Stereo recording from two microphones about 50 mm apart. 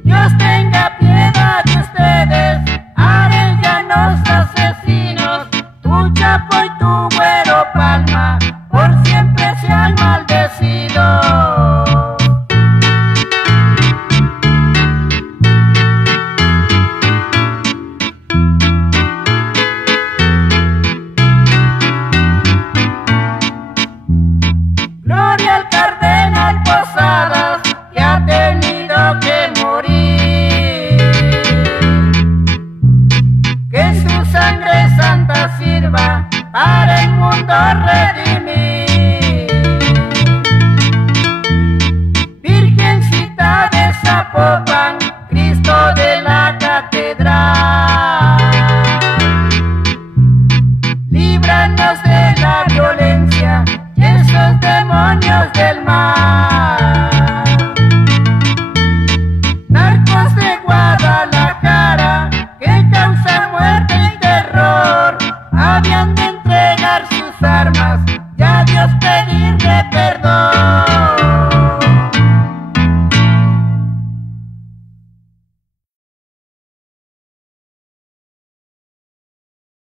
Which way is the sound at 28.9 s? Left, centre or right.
Right.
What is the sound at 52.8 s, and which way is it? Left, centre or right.
Music, right.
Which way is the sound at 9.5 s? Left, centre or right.
Right.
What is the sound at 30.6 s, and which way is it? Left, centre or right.
Music, right.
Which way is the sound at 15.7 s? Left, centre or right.
Left.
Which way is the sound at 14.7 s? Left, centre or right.
Left.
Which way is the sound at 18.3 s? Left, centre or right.
Left.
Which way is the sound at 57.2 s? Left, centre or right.
Left.